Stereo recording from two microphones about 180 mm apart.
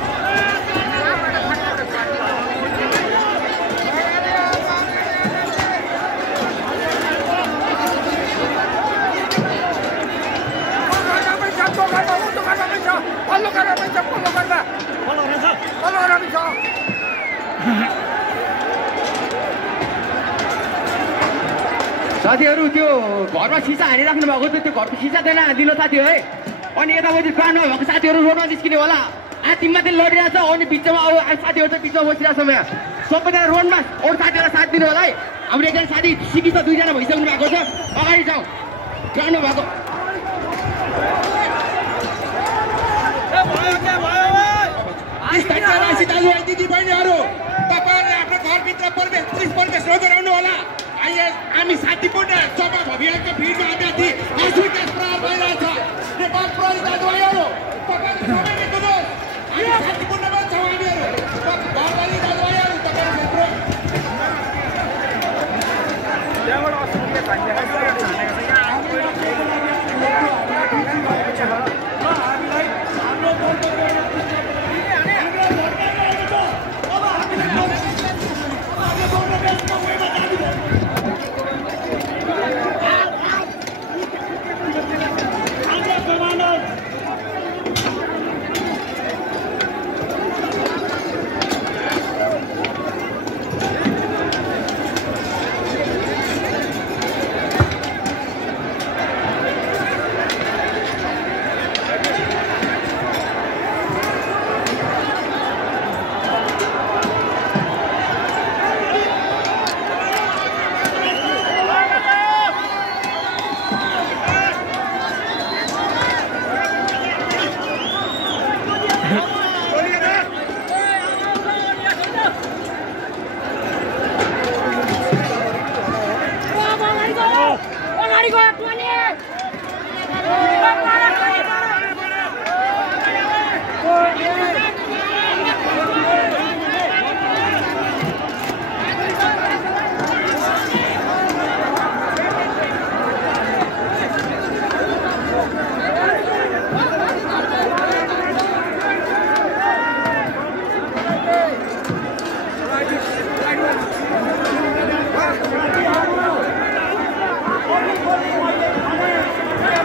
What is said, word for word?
साथीहरु त्यो घरमा सिसा हानिराख्नु भएको थियो त्यो घरको सिसा देन दिलो साथी है अनि यतापट्टि प्राण भएको साथीहरु रोड निस्किने होला आ तिमीमा चाहिँ लडिरहेछ अनि बिचमा अब साथीहरु चाहिँ बिचमा बसिरहेछ म यहाँ सबैजना रोडमा अरु साथीहरुलाई साथ दिनु होला है हाम्रो एकजना साथी सिकिस दुईजना भइसक्नु भएको छ अगाडि जाऊ प्राण भएको दिदी बहिनीहरु तपाईहरुले आफ्नो घरभित्र प्रवेश पुलिस प्रवेश नगराउनु होला हामी शान्तिपूर्ण सभा अभियानको भिडमा आमाथि अस्वीकार प्रहार भइरहेछ नेपाल प्रहरी दाजुभाइहरु तपाईहरु सबैले बुझ्नुहोस् हामी शान्तिपूर्णमा छौँ हामीहरु घरवाली दाजुभाइहरु तपाईहरु त्यहाँबाट असुविधा हामीलाई हाम्रो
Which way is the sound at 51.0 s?
35° right (ahead or behind).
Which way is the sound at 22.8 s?
25° right (ahead or behind).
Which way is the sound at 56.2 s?
30° right (ahead or behind).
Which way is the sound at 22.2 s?
25° right (ahead or behind).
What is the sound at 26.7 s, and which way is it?
A man's voice, 35° right (ahead or behind).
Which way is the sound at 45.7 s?
35° right (ahead or behind).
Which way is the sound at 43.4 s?
30° left (ahead or behind).